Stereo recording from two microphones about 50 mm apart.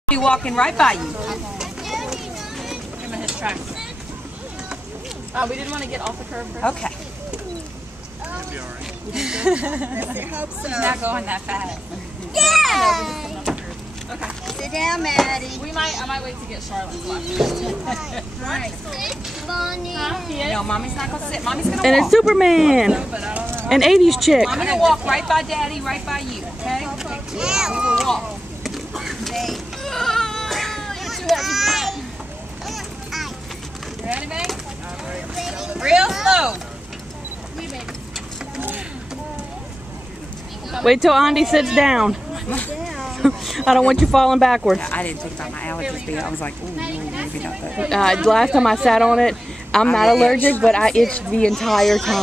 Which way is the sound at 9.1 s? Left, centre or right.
Centre.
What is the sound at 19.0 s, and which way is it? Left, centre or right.
Children playing, centre.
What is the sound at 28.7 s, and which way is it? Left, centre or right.
Baby cry, centre.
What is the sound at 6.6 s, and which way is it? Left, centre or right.
Speech, left.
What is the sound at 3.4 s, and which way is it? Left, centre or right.
Speech, right.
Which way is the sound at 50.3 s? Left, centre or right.
Left.